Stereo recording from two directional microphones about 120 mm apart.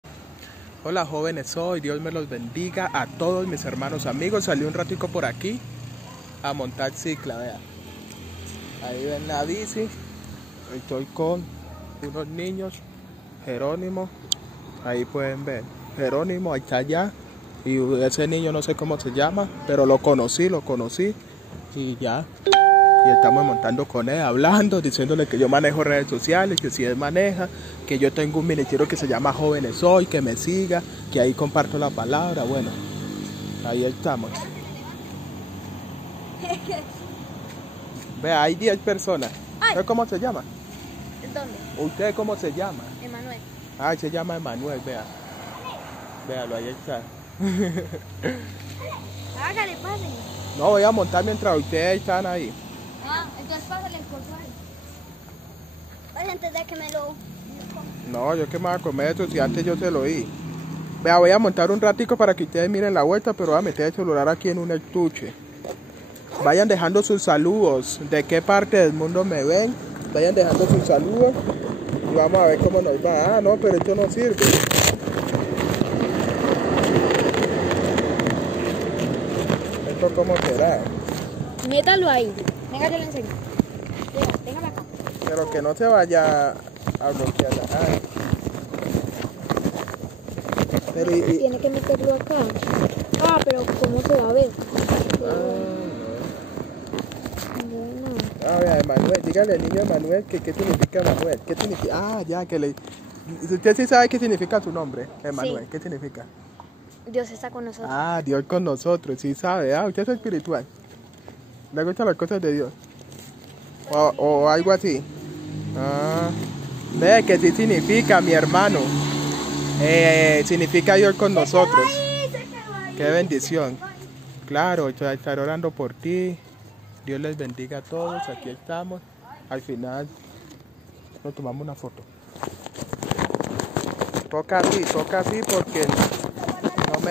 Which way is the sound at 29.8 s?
50° left (ahead or behind).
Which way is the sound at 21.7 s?
45° left (ahead or behind).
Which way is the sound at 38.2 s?
20° left (ahead or behind).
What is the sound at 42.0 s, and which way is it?
Speech, 30° left (ahead or behind).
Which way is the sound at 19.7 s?
55° left (ahead or behind).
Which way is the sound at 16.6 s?
45° left (ahead or behind).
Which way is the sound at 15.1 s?
20° left (ahead or behind).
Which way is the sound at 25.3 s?
25° left (ahead or behind).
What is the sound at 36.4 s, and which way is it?
Vehicle, 50° left (ahead or behind).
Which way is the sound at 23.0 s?
30° left (ahead or behind).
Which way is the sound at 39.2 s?
30° left (ahead or behind).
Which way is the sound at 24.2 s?
50° left (ahead or behind).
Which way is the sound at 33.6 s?
40° left (ahead or behind).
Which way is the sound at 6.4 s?
10° left (ahead or behind).